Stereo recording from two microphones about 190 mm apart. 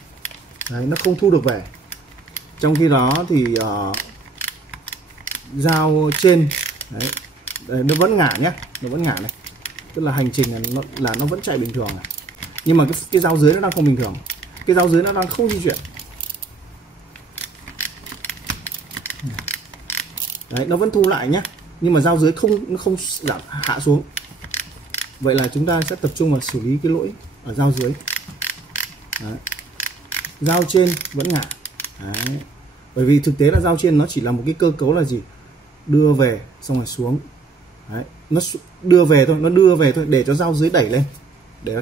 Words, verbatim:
Đấy, nó không thu được về. Trong khi đó thì uh, dao trên đấy, đấy, nó vẫn ngả nhé, nó vẫn ngả này, tức là hành trình là nó, là nó vẫn chạy bình thường này. Nhưng mà cái, cái dao dưới nó đang không bình thường, cái dao dưới nó đang không di chuyển. Đấy, nó vẫn thu lại nhé, nhưng mà dao dưới không nó không giảm hạ xuống. Vậy là chúng ta sẽ tập trung vào xử lý cái lỗi ở dao dưới. Đấy. Dao trên vẫn ngả. Đấy. Bởi vì thực tế là dao trên nó chỉ là một cái cơ cấu là gì, đưa về xong rồi xuống. Đấy. Nó đưa về thôi, nó đưa về thôi để cho dao dưới đẩy lên, để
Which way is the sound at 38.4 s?
20° left (ahead or behind).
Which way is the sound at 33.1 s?
20° left (ahead or behind).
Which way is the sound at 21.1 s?
25° left (ahead or behind).